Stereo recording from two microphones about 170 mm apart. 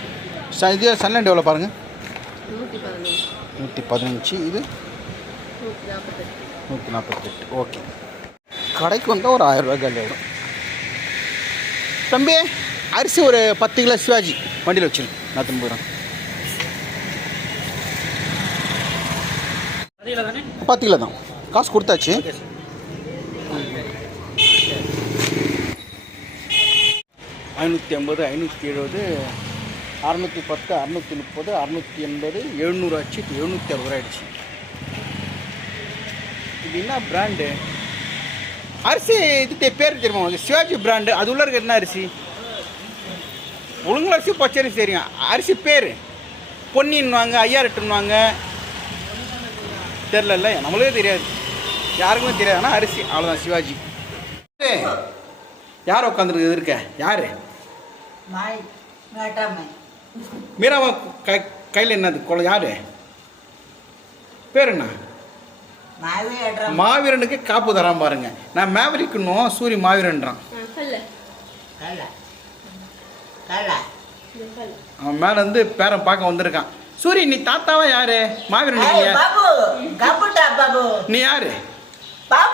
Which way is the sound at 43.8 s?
10° right (ahead or behind).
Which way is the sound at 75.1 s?
5° right (ahead or behind).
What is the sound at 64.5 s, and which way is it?
Speech, 5° right (ahead or behind).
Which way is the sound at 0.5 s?
25° right (ahead or behind).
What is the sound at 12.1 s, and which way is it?
Speech, 15° right (ahead or behind).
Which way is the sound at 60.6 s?
5° right (ahead or behind).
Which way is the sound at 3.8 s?
20° right (ahead or behind).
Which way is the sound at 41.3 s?
10° right (ahead or behind).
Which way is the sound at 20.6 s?
30° right (ahead or behind).